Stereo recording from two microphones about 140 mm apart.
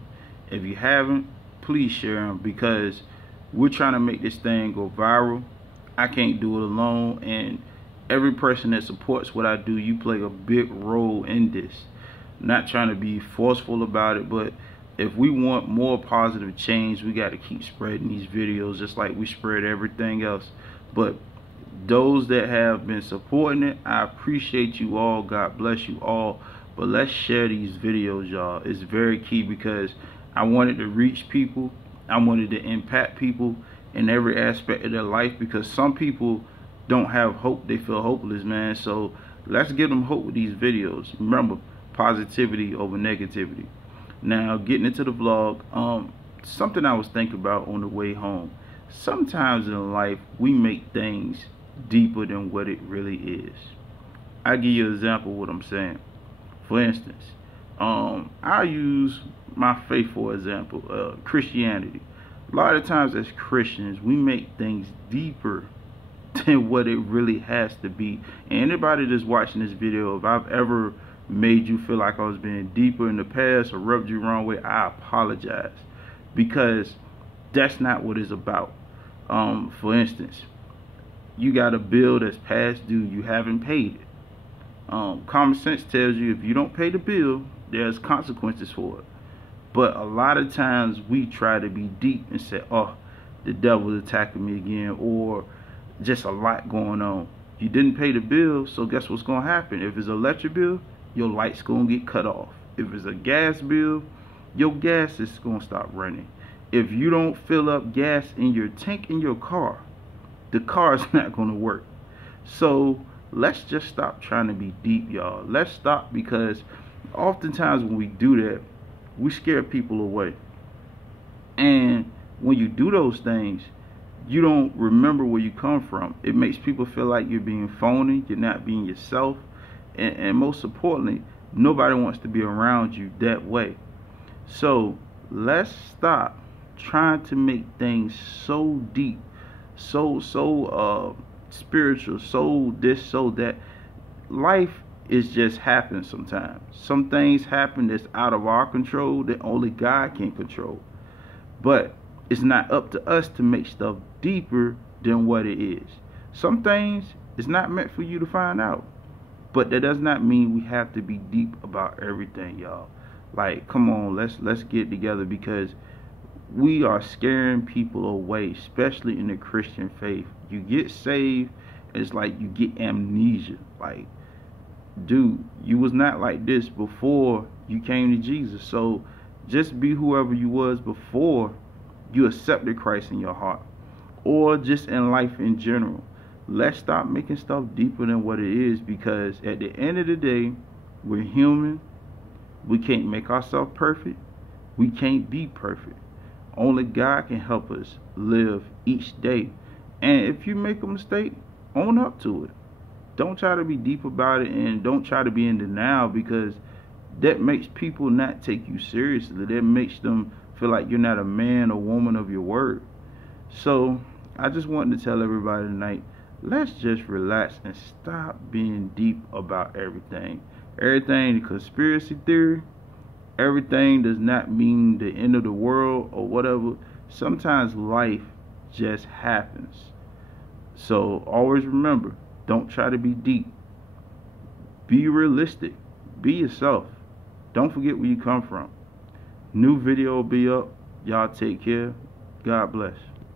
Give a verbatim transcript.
If you haven't, please share them, because we're trying to make this thing go viral. I can't do it alone, and every person that supports what I do, you play a big role in this. I'm not trying to be forceful about it, but if we want more positive change, we got to keep spreading these videos just like we spread everything else. But those that have been supporting it, I appreciate you all. God bless you all. But let's share these videos, y'all. It's very key, because I wanted to reach people. I wanted to impact people in every aspect of their life, because some people don't have hope. They feel hopeless, man. So let's give them hope with these videos. Remember, positivity over negativity. Now, getting into the vlog, um, something I was thinking about on the way home. Sometimes in life, we make things deeper than what it really is. I'll give you an example of what I'm saying. For instance, um, I'll use my faith for example, uh, Christianity. A lot of times as Christians, we make things deeper than what it really has to be. And anybody that's watching this video, if I've ever made you feel like I was being deeper in the past or rubbed you the wrong way, I apologize, because that's not what it's about. Um, for instance, you got a bill that's past due, you haven't paid it. Um, common sense tells you if you don't pay the bill, there's consequences for it. But a lot of times we try to be deep and say, oh, the devil's attacking me again, or just a lot going on. You didn't pay the bill, so guess what's going to happen? If it's an electric bill, your light's going to get cut off. If it's a gas bill, your gas is going to stop running. If you don't fill up gas in your tank in your car, the car's not going to work. So let's just stop trying to be deep, y'all. Let's stop, because oftentimes when we do that, we scare people away. And when you do those things, you don't remember where you come from. It makes people feel like you're being phony, you're not being yourself, and, and most importantly, nobody wants to be around you that way. So let's stop trying to make things so deep, so so uh spiritual, so this, so that. Life is just happens sometimes. Some things happen that's out of our control, that only God can control. But it's not up to us to make stuff deeper than what it is. Some things it's not meant for you to find out, but that does not mean we have to be deep about everything, y'all. Like, come on, let's let's get together, because we are scaring people away, especially in the Christian faith. You get saved, it's like you get amnesia. Like, dude, you was not like this before you came to Jesus. So just be whoever you was before you accepted Christ in your heart, or just in life in general. Let's stop making stuff deeper than what it is, because at the end of the day, we're human. We can't make ourselves perfect. We can't be perfect. Only God can help us live each day. And if you make a mistake, own up to it. Don't try to be deep about it, and don't try to be in denial, because that makes people not take you seriously. That makes them feel like you're not a man or woman of your word. So I just wanted to tell everybody tonight, let's just relax and stop being deep about everything. Everything the conspiracy theory, everything does not mean the end of the world or whatever. Sometimes life just happens. So always remember, don't try to be deep. Be realistic. Be yourself. Don't forget where you come from. New video will be up. Y'all take care. God bless.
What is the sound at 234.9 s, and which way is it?
Speech, 20° right (ahead or behind).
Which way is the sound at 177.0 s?
15° right (ahead or behind).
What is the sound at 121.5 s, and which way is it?
A man's voice, 20° right (ahead or behind).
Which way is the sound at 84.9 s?
20° right (ahead or behind).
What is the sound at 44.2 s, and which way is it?
Speech, 15° right (ahead or behind).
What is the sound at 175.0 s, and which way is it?
Speech, 15° right (ahead or behind).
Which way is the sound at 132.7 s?
15° right (ahead or behind).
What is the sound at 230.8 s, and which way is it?
Speech, 15° right (ahead or behind).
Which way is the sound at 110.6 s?
10° right (ahead or behind).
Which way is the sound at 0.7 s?
10° right (ahead or behind).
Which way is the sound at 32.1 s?
10° right (ahead or behind).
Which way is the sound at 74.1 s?
5° right (ahead or behind).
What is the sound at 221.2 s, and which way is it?
Speech, 20° right (ahead or behind).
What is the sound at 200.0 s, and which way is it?
Speech, 20° right (ahead or behind).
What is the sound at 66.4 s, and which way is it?
Speech, 10° right (ahead or behind).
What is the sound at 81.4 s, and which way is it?
Speech, 10° right (ahead or behind).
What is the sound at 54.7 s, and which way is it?
Speech, 10° right (ahead or behind).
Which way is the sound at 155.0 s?
15° right (ahead or behind).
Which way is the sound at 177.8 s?
20° right (ahead or behind).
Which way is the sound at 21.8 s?
15° right (ahead or behind).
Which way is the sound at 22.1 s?
15° right (ahead or behind).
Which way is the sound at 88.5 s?
10° right (ahead or behind).